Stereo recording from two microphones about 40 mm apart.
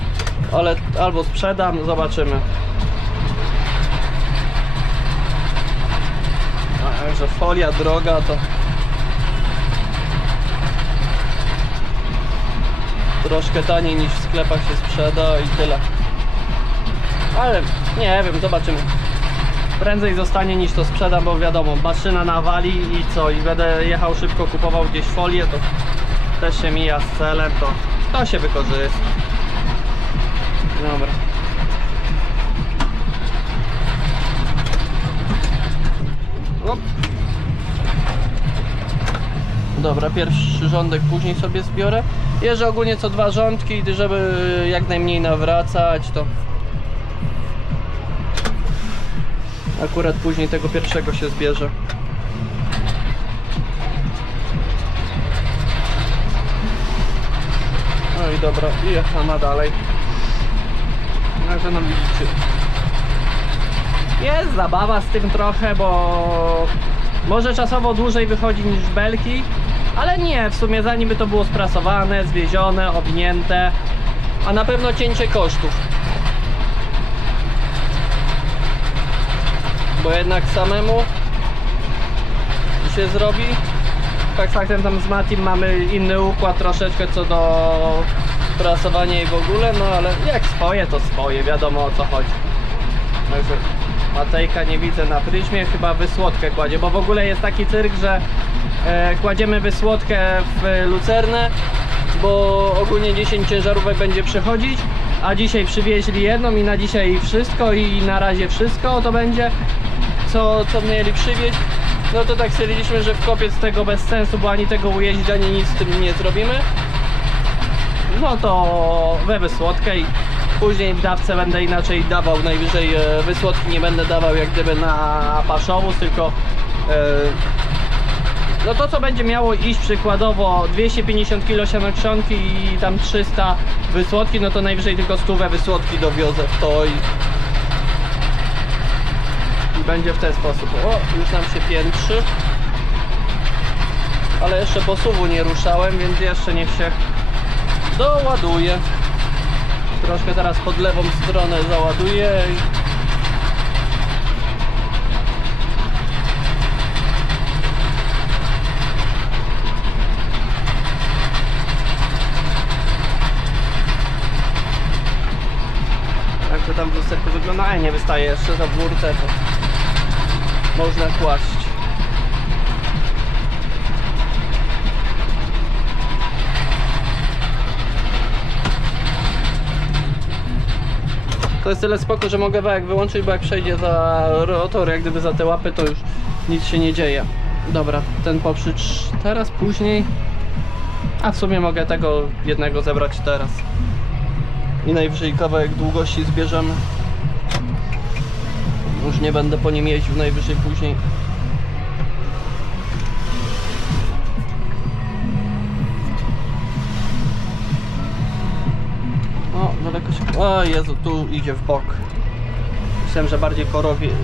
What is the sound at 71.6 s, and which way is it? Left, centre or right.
Speech, centre.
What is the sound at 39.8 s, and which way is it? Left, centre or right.
Speech, centre.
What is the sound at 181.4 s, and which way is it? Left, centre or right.
Speech, centre.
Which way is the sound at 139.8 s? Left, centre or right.
Centre.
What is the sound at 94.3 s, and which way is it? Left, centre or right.
Speech, centre.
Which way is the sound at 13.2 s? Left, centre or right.
Right.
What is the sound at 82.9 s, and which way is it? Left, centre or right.
Speech, centre.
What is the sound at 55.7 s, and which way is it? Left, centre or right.
Vehicle, right.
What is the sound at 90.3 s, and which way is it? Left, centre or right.
Speech, centre.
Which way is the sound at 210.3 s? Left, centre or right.
Centre.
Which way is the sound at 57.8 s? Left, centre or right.
Right.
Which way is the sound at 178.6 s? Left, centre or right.
Right.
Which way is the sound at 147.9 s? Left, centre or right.
Centre.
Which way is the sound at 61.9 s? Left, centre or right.
Right.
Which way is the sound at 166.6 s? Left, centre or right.
Centre.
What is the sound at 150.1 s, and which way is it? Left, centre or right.
Speech, centre.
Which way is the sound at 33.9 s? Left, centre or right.
Right.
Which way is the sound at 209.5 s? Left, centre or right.
Centre.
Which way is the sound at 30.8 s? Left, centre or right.
Right.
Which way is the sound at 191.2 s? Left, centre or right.
Centre.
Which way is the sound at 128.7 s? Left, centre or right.
Centre.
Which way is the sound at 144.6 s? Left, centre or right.
Centre.